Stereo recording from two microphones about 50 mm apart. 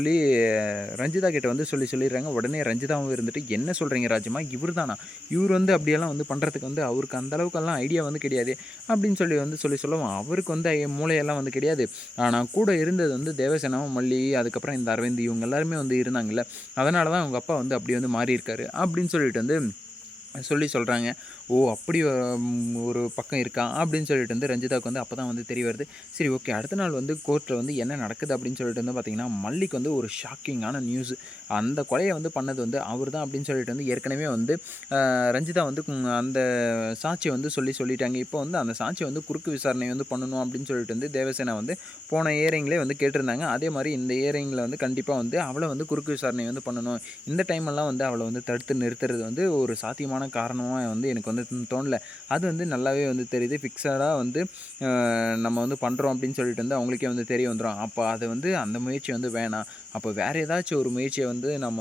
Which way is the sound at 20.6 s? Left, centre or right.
Centre.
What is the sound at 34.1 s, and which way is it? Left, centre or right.
Speech, right.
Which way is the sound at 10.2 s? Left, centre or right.
Centre.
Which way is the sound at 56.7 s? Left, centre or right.
Centre.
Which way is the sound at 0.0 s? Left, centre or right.
Centre.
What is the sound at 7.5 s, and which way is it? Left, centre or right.
Speech, centre.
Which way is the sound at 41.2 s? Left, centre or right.
Centre.